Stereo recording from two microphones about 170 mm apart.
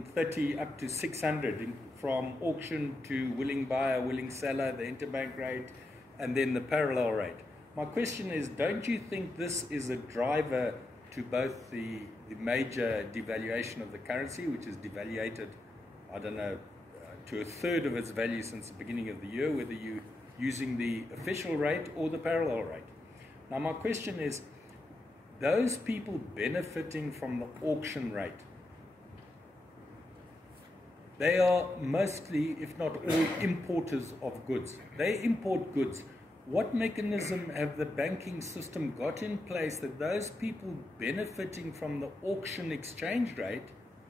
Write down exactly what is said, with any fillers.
thirty up to six hundred from auction to willing buyer, willing seller, the interbank rate, and then the parallel rate. My question is, don't you think this is a driver to both the, the major devaluation of the currency, which is devaluated, I don't know, uh, to a third of its value since the beginning of the year, whether you're using the official rate or the parallel rate? Now my question is, those people benefiting from the auction rate, they are mostly, if not all, importers of goods. They import goods. What mechanism have the banking system got in place that those people benefiting from the auction exchange rate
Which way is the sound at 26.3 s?
Centre (ahead or behind).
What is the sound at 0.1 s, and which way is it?
A man's voice, 10° right (ahead or behind).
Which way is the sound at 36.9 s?
15° right (ahead or behind).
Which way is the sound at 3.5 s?
Centre (ahead or behind).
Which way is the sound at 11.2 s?
5° right (ahead or behind).